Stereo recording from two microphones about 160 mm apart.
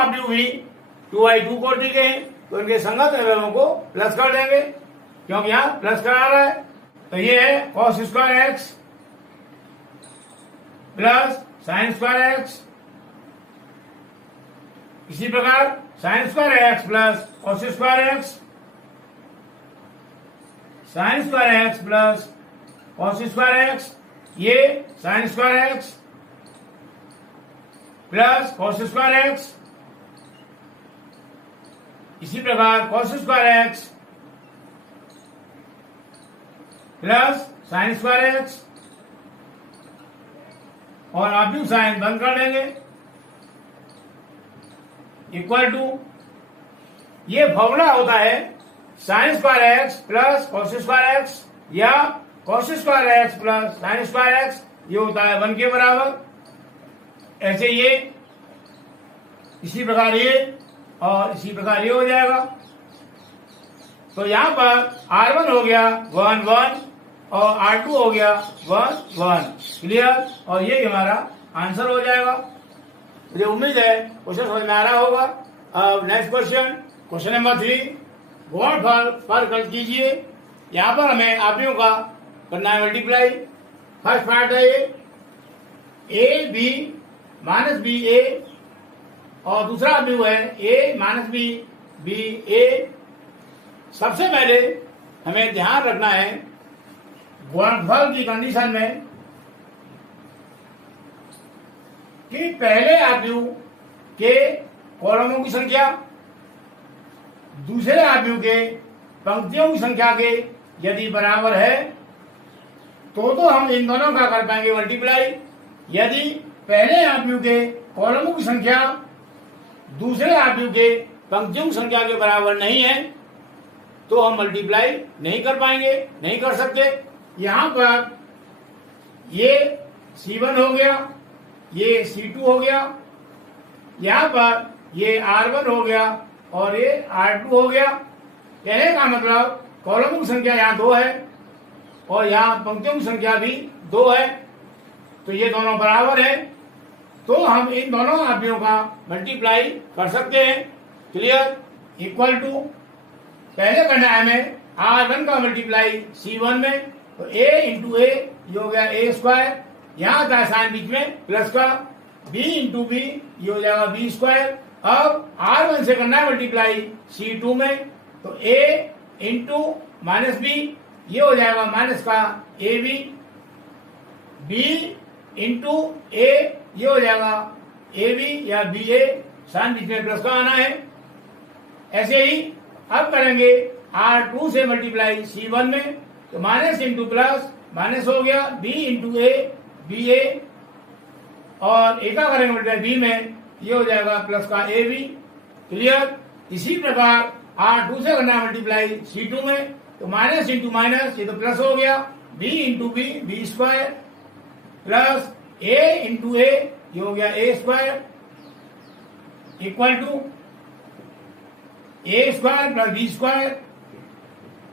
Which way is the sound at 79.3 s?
35° right (ahead or behind).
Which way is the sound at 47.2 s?
10° right (ahead or behind).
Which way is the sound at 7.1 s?
5° right (ahead or behind).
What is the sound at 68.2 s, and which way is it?
Speech, 5° right (ahead or behind).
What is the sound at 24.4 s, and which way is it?
A man's voice, 10° right (ahead or behind).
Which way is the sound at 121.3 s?
35° right (ahead or behind).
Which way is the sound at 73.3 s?
20° right (ahead or behind).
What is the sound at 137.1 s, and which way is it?
Speech, 20° right (ahead or behind).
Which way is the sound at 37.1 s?
Centre (ahead or behind).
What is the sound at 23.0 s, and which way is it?
A man's voice, 15° left (ahead or behind).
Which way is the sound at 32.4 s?
Centre (ahead or behind).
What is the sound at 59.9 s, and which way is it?
A man's voice, centre (ahead or behind).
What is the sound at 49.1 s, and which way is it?
Speech, 15° right (ahead or behind).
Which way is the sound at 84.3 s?
20° right (ahead or behind).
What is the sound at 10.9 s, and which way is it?
A man's voice, centre (ahead or behind).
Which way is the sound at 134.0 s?
30° right (ahead or behind).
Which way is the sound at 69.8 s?
Centre (ahead or behind).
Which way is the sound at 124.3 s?
35° right (ahead or behind).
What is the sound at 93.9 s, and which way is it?
A man's voice, 40° right (ahead or behind).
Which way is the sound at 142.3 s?
25° right (ahead or behind).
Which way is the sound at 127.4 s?
20° right (ahead or behind).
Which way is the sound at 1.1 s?
10° right (ahead or behind).